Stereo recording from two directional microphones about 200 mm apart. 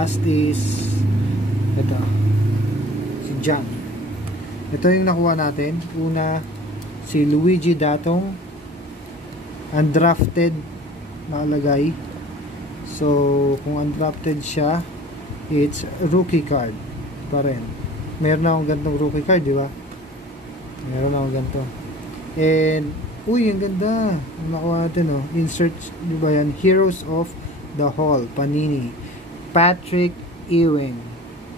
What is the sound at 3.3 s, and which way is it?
Speech, 40° left (ahead or behind).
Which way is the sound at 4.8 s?
45° left (ahead or behind).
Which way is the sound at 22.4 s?
35° left (ahead or behind).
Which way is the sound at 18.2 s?
35° left (ahead or behind).